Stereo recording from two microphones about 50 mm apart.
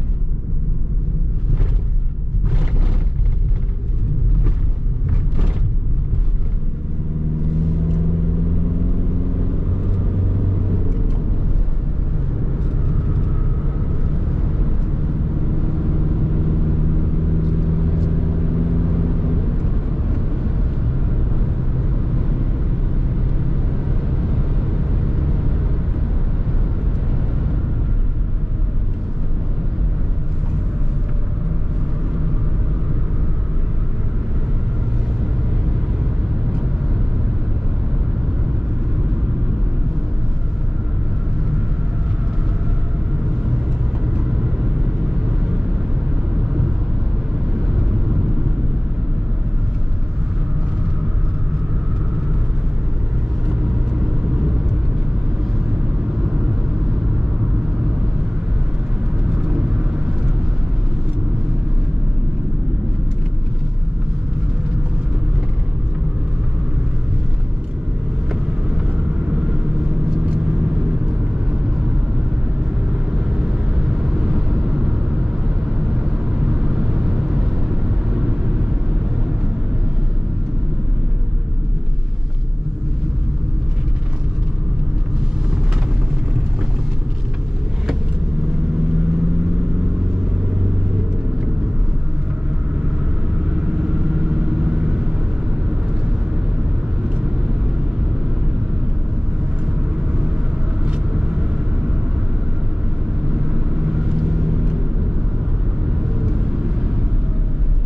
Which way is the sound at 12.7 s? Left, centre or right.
Centre.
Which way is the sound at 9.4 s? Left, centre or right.
Centre.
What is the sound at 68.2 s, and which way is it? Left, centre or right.
Vehicle, centre.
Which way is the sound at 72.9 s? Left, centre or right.
Centre.